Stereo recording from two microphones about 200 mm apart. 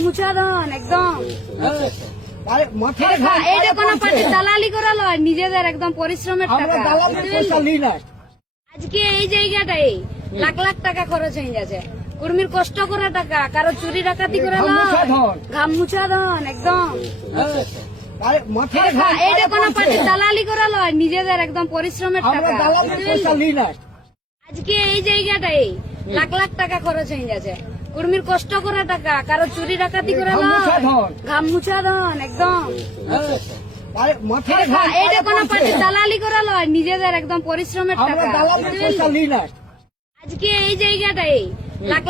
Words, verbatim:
মুচাদন একদম এটা কোন পার্টি দালালি করা লয়, নিজেদের একদম পরিশ্রমের টাকা। আজকে এই জায়গাটাই লাখ লাখ টাকা খরচ হয়ে যাচ্ছে, কর্মীর কষ্ট করা টাকা, কারো চুরি ডাকাতি করা ঘাম মুচাদন একদম এটা কোন পার্টি দালালি করা লয়, নিজেদের একদম পরিশ্রমের টাকা। আজকে এই জায়গাটাই লাখ লাখ টাকা খরচ হয়ে যাচ্ছে, কর্মীর কষ্ট করা টাকা, কারো চুরি ডাকাতি করা ঘাম মুচাদন একদম এটা কোন পার্টি দালালি করা লয়, নিজেদের একদম পরিশ্রমের টাকা। আজকে এই জায়গাটাই লাখ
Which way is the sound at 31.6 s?
10° right (ahead or behind).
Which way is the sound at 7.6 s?
25° left (ahead or behind).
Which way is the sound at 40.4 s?
Centre (ahead or behind).